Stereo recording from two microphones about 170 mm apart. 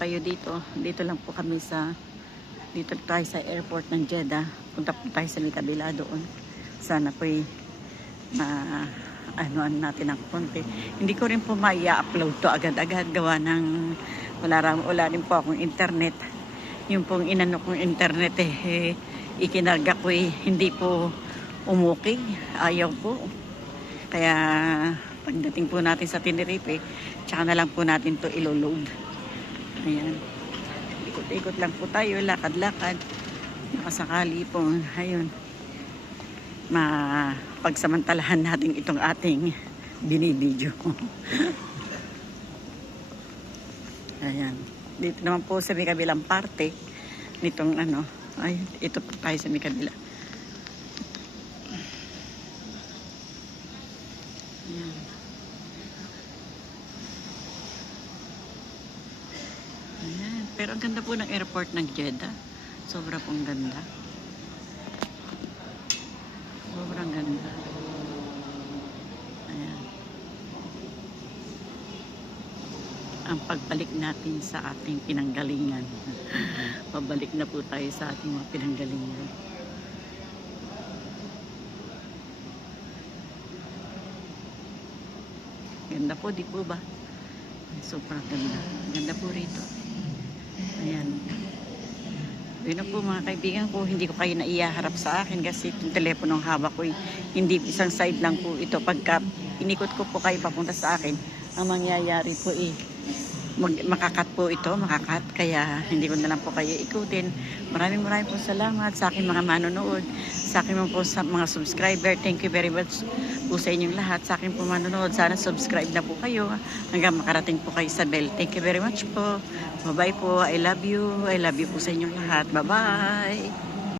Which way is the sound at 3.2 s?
25° right (ahead or behind).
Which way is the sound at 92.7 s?
Centre (ahead or behind).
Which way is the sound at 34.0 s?
5° left (ahead or behind).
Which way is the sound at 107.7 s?
5° right (ahead or behind).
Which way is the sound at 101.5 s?
25° right (ahead or behind).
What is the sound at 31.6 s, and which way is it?
Speech, 5° right (ahead or behind).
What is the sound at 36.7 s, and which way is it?
Speech, centre (ahead or behind).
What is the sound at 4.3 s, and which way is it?
A woman's voice, 10° right (ahead or behind).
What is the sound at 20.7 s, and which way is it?
Speech, 5° left (ahead or behind).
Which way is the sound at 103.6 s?
5° right (ahead or behind).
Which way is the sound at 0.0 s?
Centre (ahead or behind).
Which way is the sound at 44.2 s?
15° right (ahead or behind).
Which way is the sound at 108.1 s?
20° right (ahead or behind).